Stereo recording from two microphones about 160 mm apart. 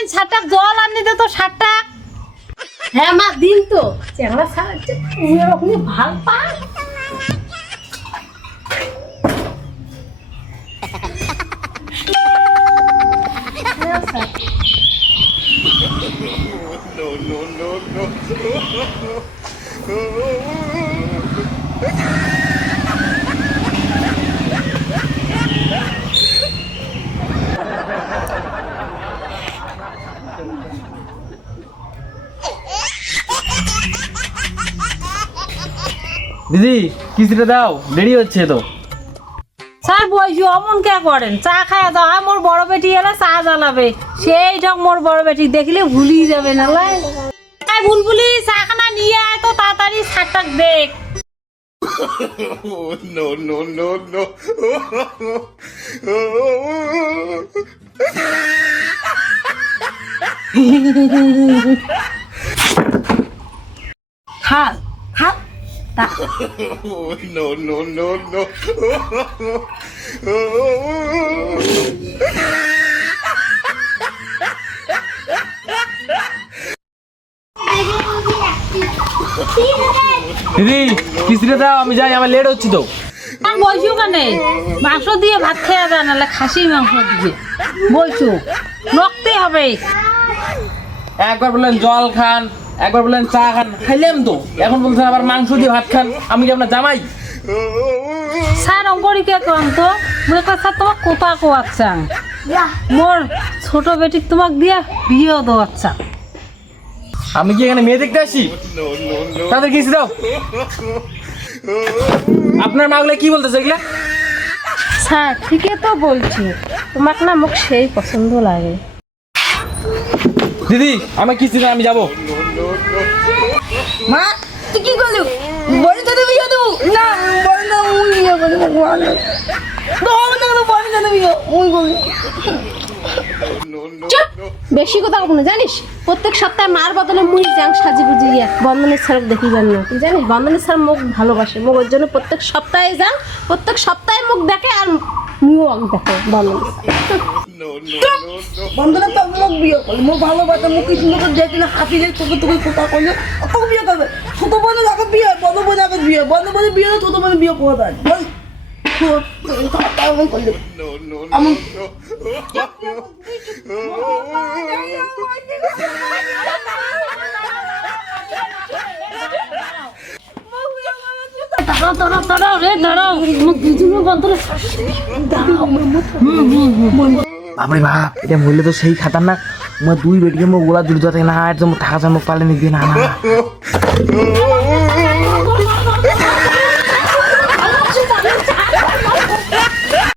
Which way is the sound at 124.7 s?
5° right (ahead or behind).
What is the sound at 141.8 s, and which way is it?
A man's voice, centre (ahead or behind).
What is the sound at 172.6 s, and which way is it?
Speech, 30° right (ahead or behind).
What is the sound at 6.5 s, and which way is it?
Music, centre (ahead or behind).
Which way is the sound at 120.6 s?
Centre (ahead or behind).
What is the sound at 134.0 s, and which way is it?
A man's voice, centre (ahead or behind).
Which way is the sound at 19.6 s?
Centre (ahead or behind).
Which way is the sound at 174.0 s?
30° right (ahead or behind).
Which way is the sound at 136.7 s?
15° right (ahead or behind).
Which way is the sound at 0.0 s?
Centre (ahead or behind).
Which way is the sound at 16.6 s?
Centre (ahead or behind).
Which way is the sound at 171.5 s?
Centre (ahead or behind).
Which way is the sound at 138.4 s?
Centre (ahead or behind).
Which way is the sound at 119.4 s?
Centre (ahead or behind).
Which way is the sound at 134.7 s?
35° right (ahead or behind).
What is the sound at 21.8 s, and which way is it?
Screaming, centre (ahead or behind).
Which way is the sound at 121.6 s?
40° right (ahead or behind).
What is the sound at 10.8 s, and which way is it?
Music, centre (ahead or behind).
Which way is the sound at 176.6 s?
Centre (ahead or behind).